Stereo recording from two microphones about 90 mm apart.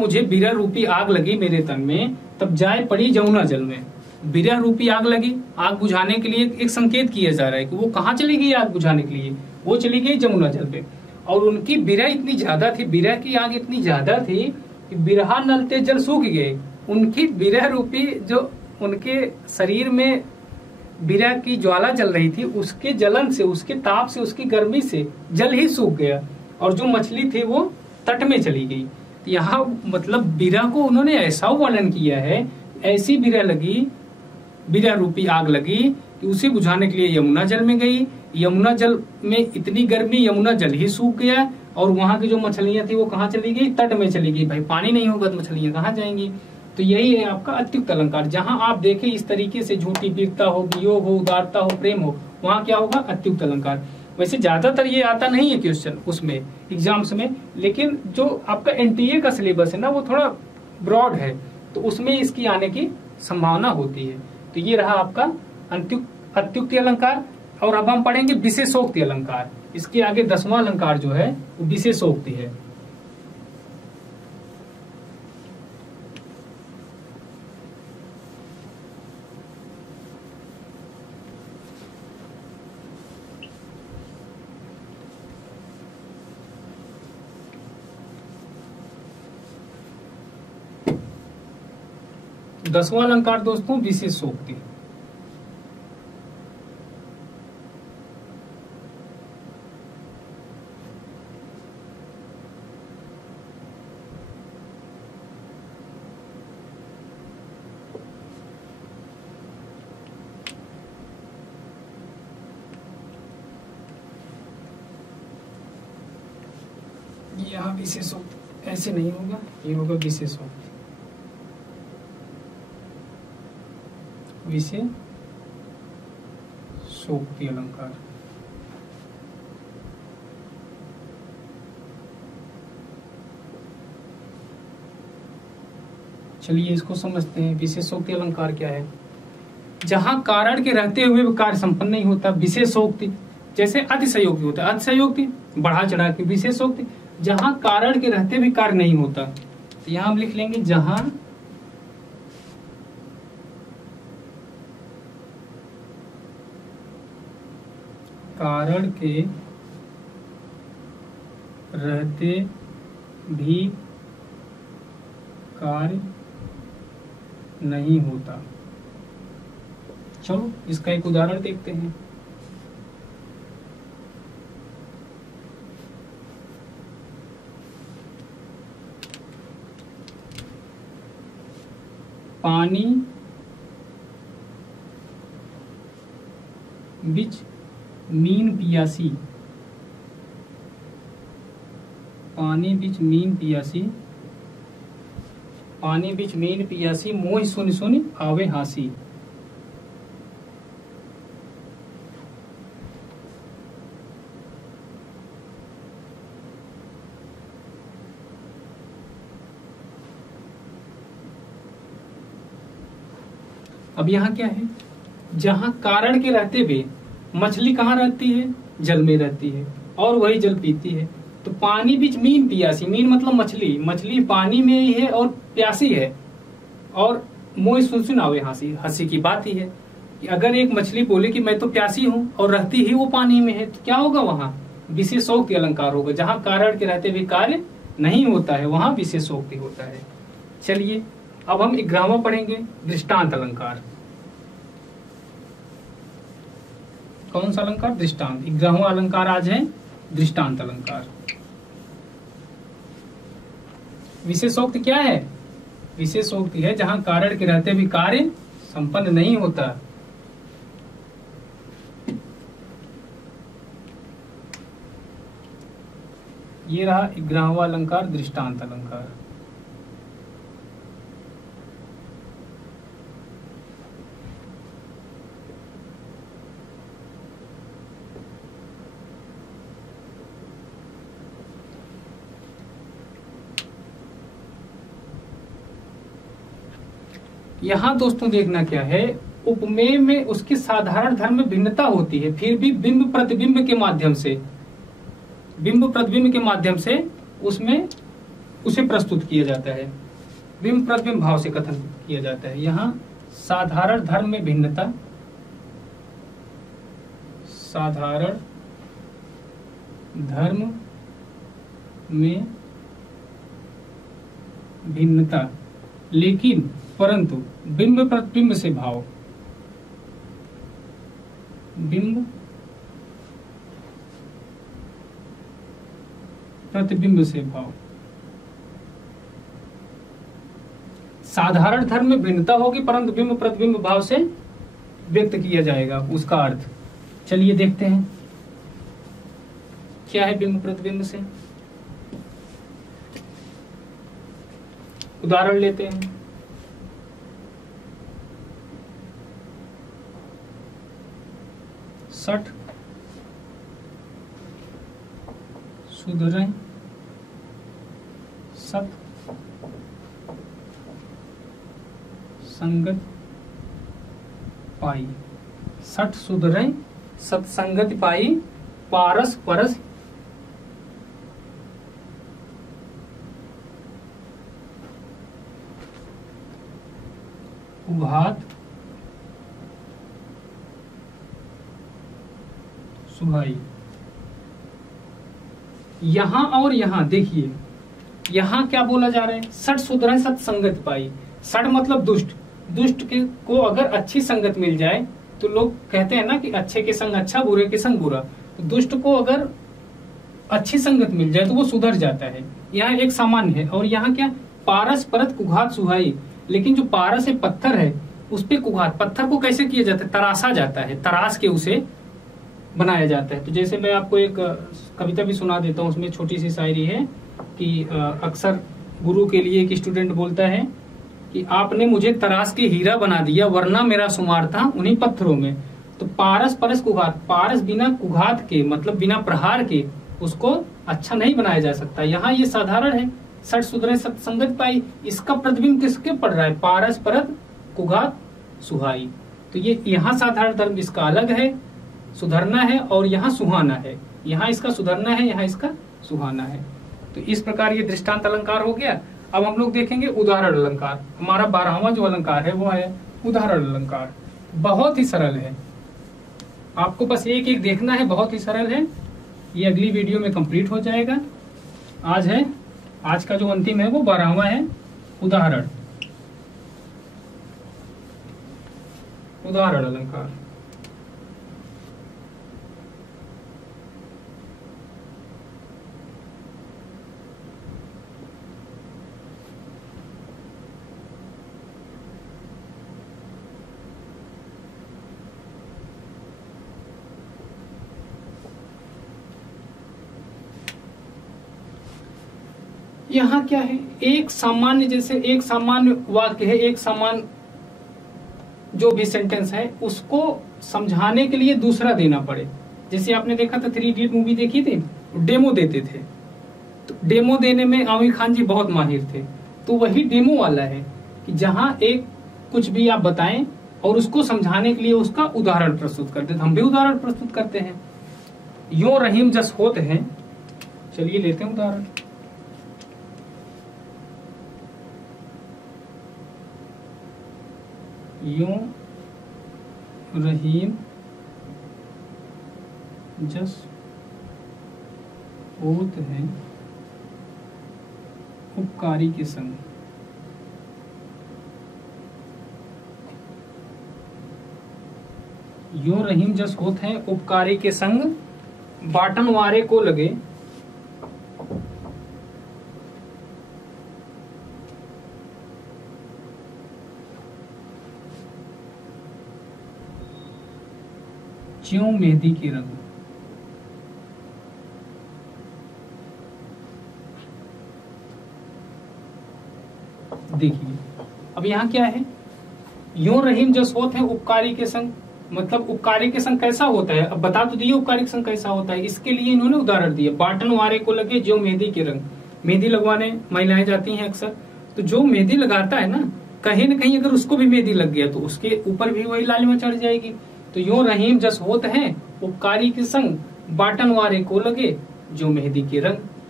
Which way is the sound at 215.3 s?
10° left (ahead or behind).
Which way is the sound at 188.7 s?
Centre (ahead or behind).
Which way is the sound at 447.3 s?
10° right (ahead or behind).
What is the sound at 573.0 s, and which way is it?
Speech, 10° left (ahead or behind).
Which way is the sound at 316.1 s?
Centre (ahead or behind).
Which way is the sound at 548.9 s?
20° right (ahead or behind).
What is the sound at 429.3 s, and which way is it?
Speech, 10° left (ahead or behind).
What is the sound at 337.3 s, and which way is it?
Speech, centre (ahead or behind).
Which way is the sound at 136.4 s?
5° right (ahead or behind).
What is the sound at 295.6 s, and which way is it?
A man's voice, 15° left (ahead or behind).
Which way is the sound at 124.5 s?
10° right (ahead or behind).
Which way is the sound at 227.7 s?
15° left (ahead or behind).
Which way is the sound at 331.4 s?
Centre (ahead or behind).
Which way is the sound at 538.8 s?
Centre (ahead or behind).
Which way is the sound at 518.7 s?
15° right (ahead or behind).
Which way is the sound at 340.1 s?
Centre (ahead or behind).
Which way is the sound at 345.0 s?
15° right (ahead or behind).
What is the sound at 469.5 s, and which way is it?
A man's voice, 20° right (ahead or behind).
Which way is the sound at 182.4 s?
10° right (ahead or behind).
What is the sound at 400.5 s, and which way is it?
A woman's voice, 10° left (ahead or behind).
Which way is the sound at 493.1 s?
10° left (ahead or behind).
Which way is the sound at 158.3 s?
Centre (ahead or behind).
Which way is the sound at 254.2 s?
10° right (ahead or behind).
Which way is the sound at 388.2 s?
10° left (ahead or behind).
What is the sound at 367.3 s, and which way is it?
A woman's voice, 25° right (ahead or behind).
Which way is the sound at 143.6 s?
10° left (ahead or behind).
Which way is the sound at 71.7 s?
10° right (ahead or behind).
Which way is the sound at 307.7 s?
5° right (ahead or behind).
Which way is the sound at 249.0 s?
Centre (ahead or behind).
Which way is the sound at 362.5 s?
Centre (ahead or behind).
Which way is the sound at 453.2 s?
15° right (ahead or behind).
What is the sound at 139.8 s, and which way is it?
Speech, 5° right (ahead or behind).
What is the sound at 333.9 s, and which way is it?
A man's voice, 15° right (ahead or behind).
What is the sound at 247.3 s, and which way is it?
A man's voice, 10° right (ahead or behind).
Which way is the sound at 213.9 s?
5° left (ahead or behind).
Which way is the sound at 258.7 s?
10° right (ahead or behind).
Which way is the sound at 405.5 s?
10° left (ahead or behind).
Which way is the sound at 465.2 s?
5° right (ahead or behind).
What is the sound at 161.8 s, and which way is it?
Speech, centre (ahead or behind).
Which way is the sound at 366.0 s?
5° right (ahead or behind).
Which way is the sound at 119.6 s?
15° right (ahead or behind).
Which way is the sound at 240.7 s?
25° right (ahead or behind).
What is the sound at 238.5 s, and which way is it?
Speech, centre (ahead or behind).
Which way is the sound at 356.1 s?
10° right (ahead or behind).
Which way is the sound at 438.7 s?
5° left (ahead or behind).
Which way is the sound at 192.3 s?
Centre (ahead or behind).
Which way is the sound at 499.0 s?
15° left (ahead or behind).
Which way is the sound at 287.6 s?
Centre (ahead or behind).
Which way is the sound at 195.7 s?
15° right (ahead or behind).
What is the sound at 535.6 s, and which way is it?
Speech, 25° right (ahead or behind).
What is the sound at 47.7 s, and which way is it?
A man's voice, 10° left (ahead or behind).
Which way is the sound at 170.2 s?
Centre (ahead or behind).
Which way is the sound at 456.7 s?
5° right (ahead or behind).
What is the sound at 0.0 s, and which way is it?
A man's voice, 15° left (ahead or behind).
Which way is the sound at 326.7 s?
Centre (ahead or behind).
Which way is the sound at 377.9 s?
Centre (ahead or behind).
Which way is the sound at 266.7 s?
20° right (ahead or behind).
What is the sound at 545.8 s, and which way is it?
Speech, 5° left (ahead or behind).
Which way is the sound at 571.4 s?
5° left (ahead or behind).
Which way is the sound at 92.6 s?
10° right (ahead or behind).